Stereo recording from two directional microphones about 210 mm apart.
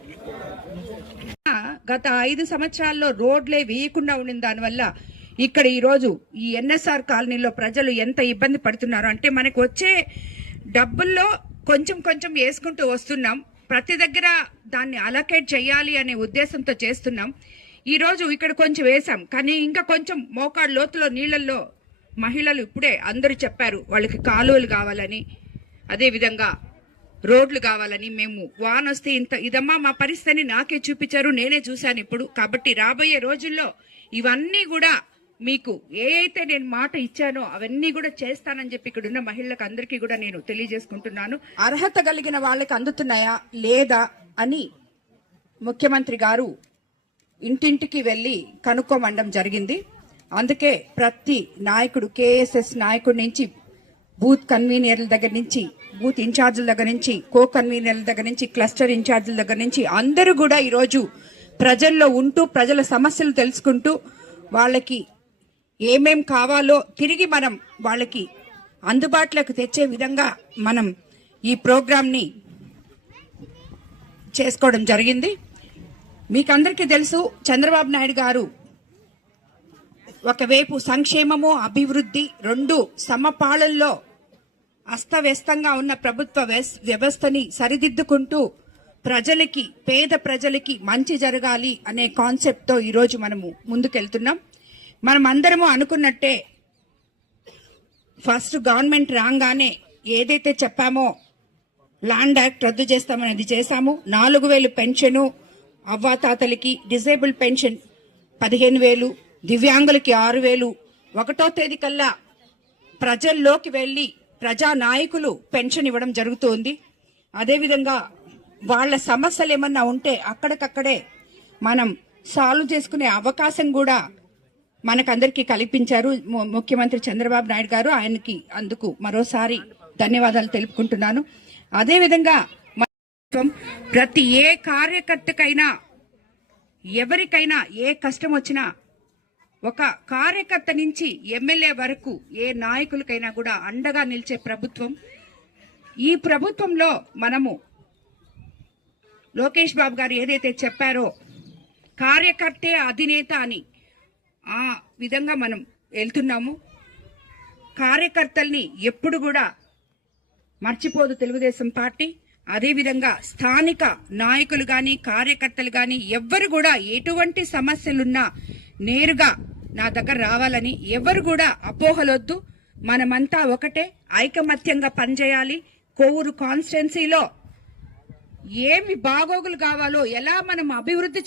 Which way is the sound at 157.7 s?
45° right (ahead or behind).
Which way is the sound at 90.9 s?
35° right (ahead or behind).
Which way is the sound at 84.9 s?
35° right (ahead or behind).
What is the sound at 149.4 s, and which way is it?
A woman's voice, 50° right (ahead or behind).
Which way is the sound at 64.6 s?
35° right (ahead or behind).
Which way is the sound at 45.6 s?
20° right (ahead or behind).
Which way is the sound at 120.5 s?
15° right (ahead or behind).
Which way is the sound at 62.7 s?
10° right (ahead or behind).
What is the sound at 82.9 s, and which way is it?
Speech, 15° right (ahead or behind).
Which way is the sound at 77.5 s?
35° right (ahead or behind).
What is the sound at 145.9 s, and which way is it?
A woman's voice, 50° right (ahead or behind).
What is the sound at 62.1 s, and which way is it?
A man's voice, 35° right (ahead or behind).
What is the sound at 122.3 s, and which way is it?
A man's voice, 35° right (ahead or behind).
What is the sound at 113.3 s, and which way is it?
Speech, 30° right (ahead or behind).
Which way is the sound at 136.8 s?
50° right (ahead or behind).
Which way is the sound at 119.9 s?
10° right (ahead or behind).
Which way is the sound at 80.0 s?
30° right (ahead or behind).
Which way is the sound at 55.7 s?
30° right (ahead or behind).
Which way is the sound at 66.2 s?
30° right (ahead or behind).